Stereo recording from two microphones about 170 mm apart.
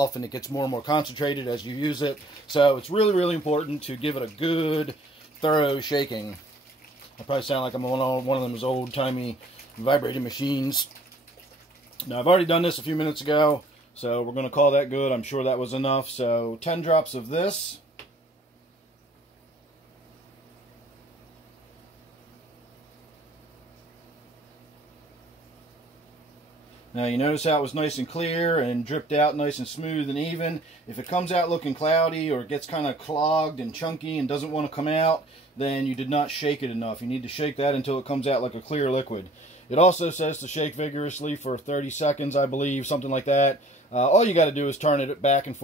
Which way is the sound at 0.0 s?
20° left (ahead or behind).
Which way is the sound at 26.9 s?
40° left (ahead or behind).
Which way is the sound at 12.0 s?
35° left (ahead or behind).